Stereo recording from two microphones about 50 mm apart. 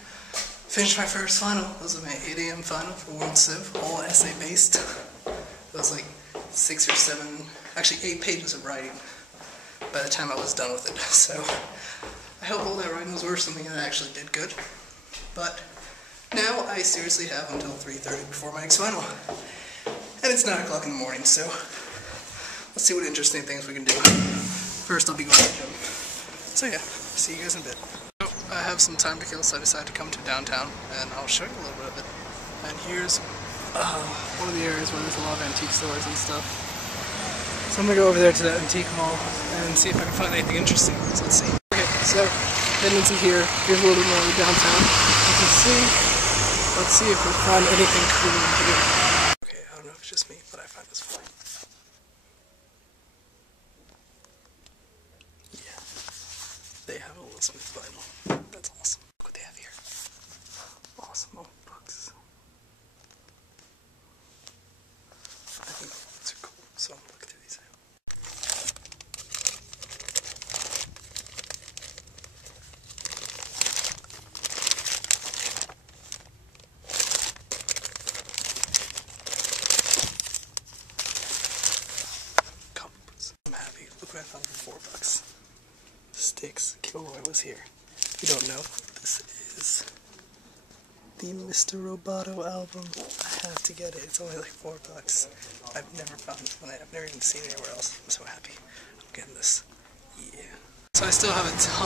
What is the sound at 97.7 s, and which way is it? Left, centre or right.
Speech, centre.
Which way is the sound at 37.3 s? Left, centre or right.
Centre.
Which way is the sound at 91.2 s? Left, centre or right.
Centre.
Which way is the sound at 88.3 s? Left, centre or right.
Centre.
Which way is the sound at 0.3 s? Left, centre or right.
Centre.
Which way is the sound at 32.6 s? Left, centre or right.
Centre.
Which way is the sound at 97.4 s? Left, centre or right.
Left.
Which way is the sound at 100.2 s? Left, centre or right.
Centre.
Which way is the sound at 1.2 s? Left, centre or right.
Centre.